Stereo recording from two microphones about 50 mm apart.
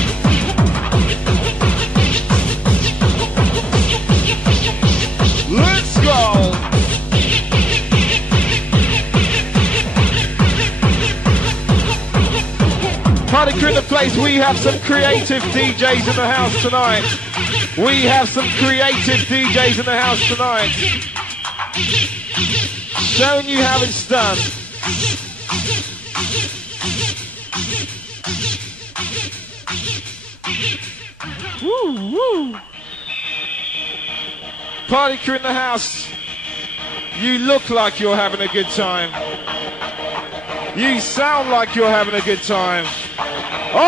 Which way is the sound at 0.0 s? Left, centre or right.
Left.